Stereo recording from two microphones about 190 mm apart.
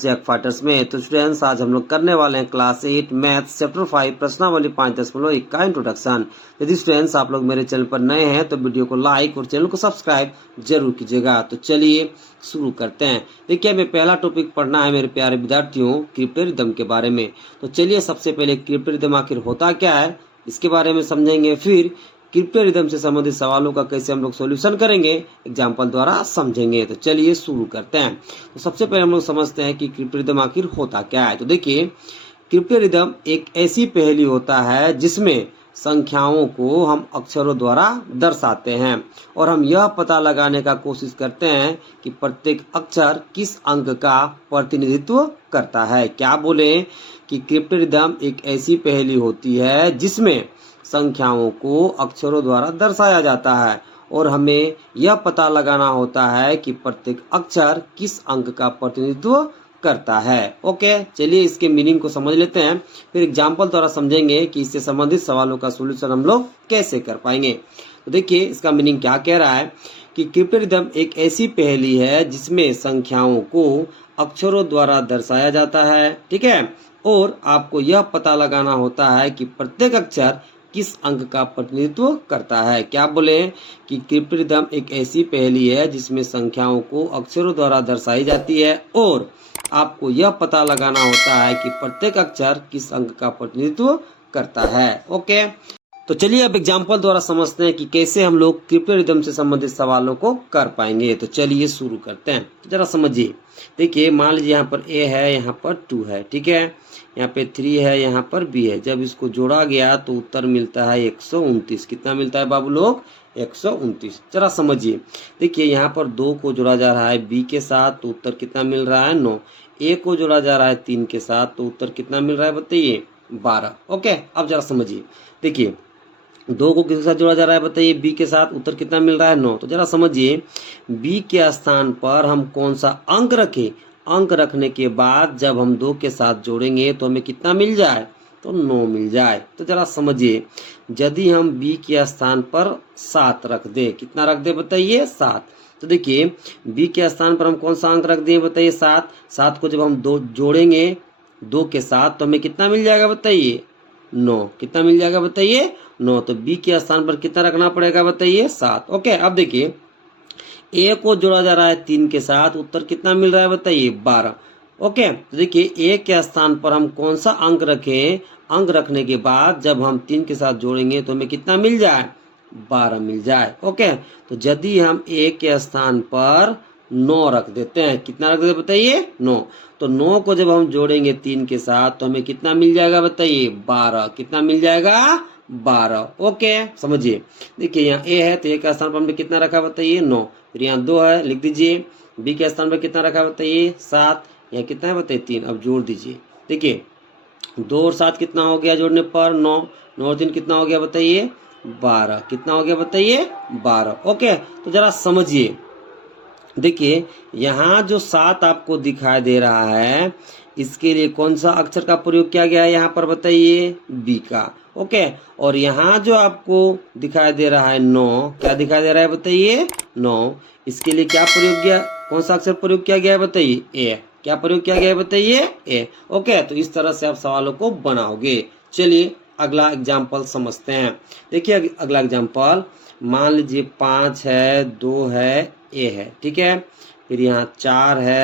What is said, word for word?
Jack fighters में। तो students आज हम लोग करने वाले हैं class eight maths chapter five प्रश्नावली पाँच दशमलव एक का इंट्रोडक्शन। यदि स्टूडेंट्स आप लोग मेरे चैनल पर नए हैं तो वीडियो को लाइक और चैनल को सब्सक्राइब जरूर कीजिएगा। तो चलिए शुरू करते हैं। देखिए हमें पहला टॉपिक पढ़ना है मेरे प्यारे विद्यार्थियों क्रिप्टो रिदम के बारे में। तो चलिए सबसे पहले क्रिप्टो रिदम आखिर होता क्या है इसके बारे में समझेंगे, फिर क्रिप्टो रिदम से संबंधित सवालों का कैसे हम लोग सॉल्यूशन करेंगे एग्जाम्पल द्वारा समझेंगे। तो चलिए शुरू करते हैं। तो सबसे पहले हम लोग समझते हैं कि क्रिप्टो रिदम आखिर होता क्या है। तो देखिए क्रिप्टो रिदम एक ऐसी पहेली होता है जिसमें संख्याओं को हम अक्षरों द्वारा दर्शाते हैं और हम यह पता लगाने का कोशिश करते हैं कि प्रत्येक अक्षर किस अंक का प्रतिनिधित्व करता है। क्या बोले कि क्रिप्टो रिदम एक ऐसी पहेली होती है जिसमें संख्याओं को अक्षरों द्वारा दर्शाया जाता है और हमें यह पता लगाना होता है कि प्रत्येक अक्षर किस अंक का प्रतिनिधित्व करता है। ओके, चलिए इसके मीनिंग को समझ लेते हैं, फिर एग्जाम्पल द्वारा समझेंगे कि इससे संबंधित सवालों का सॉल्यूशन हम लोग कैसे कर पाएंगे। तो देखिए इसका मीनिंग क्या कह रहा है कि क्रिप्टो रिदम एक ऐसी पहेली है जिसमें संख्याओं को अक्षरों द्वारा दर्शाया जाता है, ठीक है, और आपको यह पता लगाना होता है कि प्रत्येक अक्षर किस अंक का प्रतिनिधित्व करता है। क्या बोले कि क्रिप्टो रिदम एक ऐसी पहेली है जिसमें संख्याओं को अक्षरों द्वारा दर्शाई जाती है और आपको यह पता लगाना होता है कि प्रत्येक अक्षर किस अंक का प्रतिनिधित्व करता है। ओके, तो चलिए अब एग्जाम्पल द्वारा समझते हैं कि कैसे हम लोग क्रिप्टो रिदम से संबंधित सवालों को कर पाएंगे। तो चलिए शुरू करते हैं। जरा समझिए, देखिए मान लीजिए यहाँ पर ए है, यहाँ पर टू है, ठीक है, यहाँ पे थ्री है, यहाँ पर बी है। जब इसको जोड़ा गया तो उत्तर मिलता है एक सौ उनतीस। कितना मिलता है बाबू लोग? एक सौ उनतीस। जरा समझिए, देखिए यहाँ पर दो को जोड़ा जा रहा है बी के साथ तो उत्तर कितना मिल रहा है? नौ। ए को जोड़ा जा रहा है तीन के साथ तो उत्तर कितना मिल रहा है बताइए? बारह। ओके, अब जरा समझिए, देखिए दो को किसके साथ जोड़ा जा रहा है बताइए? बी के साथ, उत्तर कितना मिल रहा है? नौ। तो जरा समझिए बी के स्थान पर हम कौन सा अंक रखें? अंक रखने के बाद जब हम दो के साथ जोड़ेंगे तो हमें कितना मिल जाए? तो नौ मिल जाए। तो जरा समझिए यदि हम बी के स्थान पर सात रख दे, कितना रख दे बताइए? सात। तो देखिए बी के स्थान पर हम कौन सा अंक रख दिए बताइए? सात। सात को जब हम दो जोड़ेंगे दो के साथ तो हमें कितना मिल जाएगा बताइए? नौ। कितना मिल जाएगा बताइए? नौ। तो बी के स्थान पर कितना रखना पड़ेगा बताइए? सात। ओके, अब देखिए ए को जोड़ा जा रहा है तीन के साथ, उत्तर कितना मिल रहा है बताइए? बारह। ओके, तो देखिए ए के स्थान पर हम कौन सा अंक रखें? अंक रखने के बाद जब हम तीन के साथ जोड़ेंगे तो हमें कितना मिल जाए? बारह मिल जाए। ओके, तो यदि हम ए के स्थान पर नौ रख देते हैं, कितना रख देते बताइए? नौ। तो नौ को जब हम जोड़ेंगे तीन के साथ तो हमें कितना मिल जाएगा बताइए? बारह। कितना मिल जाएगा? बारह। ओके, समझिए, देखिए यहाँ ए है तो ए के स्थान पर हमने कितना रखा बताइए? नौ। फिर यहाँ दो है, लिख दीजिए। बी के स्थान पर कितना रखा बताइए? सात। यहाँ कितना है बताइए? तीन। अब जोड़ दीजिए, देखिए दो और सात कितना हो गया जोड़ने पर? नौ। नौ और तीन कितना हो गया बताइए? बारह। कितना हो गया बताइए? बारह। ओके, तो जरा समझिए, देखिए यहाँ जो सात आपको दिखाई दे रहा है इसके लिए कौन सा अक्षर का प्रयोग किया गया है यहाँ पर बताइए? बी का। ओके, और यहाँ जो आपको दिखाई दे रहा है नौ, क्या दिखाई दे रहा है बताइए? नौ। इसके लिए क्या प्रयोग किया, कौन सा अक्षर प्रयोग किया गया है बताइए? ए। क्या प्रयोग किया गया है बताइए? ए। ओके, तो इस तरह से आप सवालों को बनाओगे। चलिए अगला एग्जाम्पल समझते हैं। देखिए अगला एग्जाम्पल, मान लीजिए पाँच है, दो है, ए है, ठीक है, फिर यहाँ चार है,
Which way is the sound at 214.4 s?
40° right (ahead or behind).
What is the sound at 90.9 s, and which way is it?
Speech, centre (ahead or behind).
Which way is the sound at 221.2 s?
Centre (ahead or behind).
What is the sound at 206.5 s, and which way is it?
Speech, 40° right (ahead or behind).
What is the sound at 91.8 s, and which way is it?
Speech, 30° right (ahead or behind).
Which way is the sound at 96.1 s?
40° right (ahead or behind).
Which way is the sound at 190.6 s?
40° right (ahead or behind).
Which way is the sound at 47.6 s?
25° right (ahead or behind).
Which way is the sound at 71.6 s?
30° right (ahead or behind).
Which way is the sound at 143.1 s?
40° right (ahead or behind).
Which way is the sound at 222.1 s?
45° right (ahead or behind).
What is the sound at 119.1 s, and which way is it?
A man's voice, 35° right (ahead or behind).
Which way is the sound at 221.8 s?
Centre (ahead or behind).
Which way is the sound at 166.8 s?
40° right (ahead or behind).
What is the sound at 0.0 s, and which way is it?
Speech, 15° right (ahead or behind).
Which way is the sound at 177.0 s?
30° right (ahead or behind).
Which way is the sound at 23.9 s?
20° right (ahead or behind).